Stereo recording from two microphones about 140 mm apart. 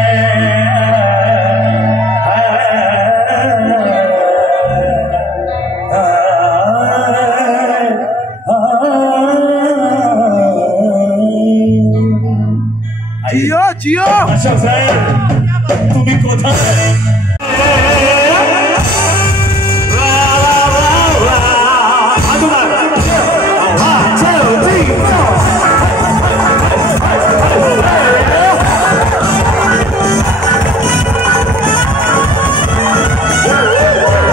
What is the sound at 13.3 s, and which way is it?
Music, 20° left (ahead or behind).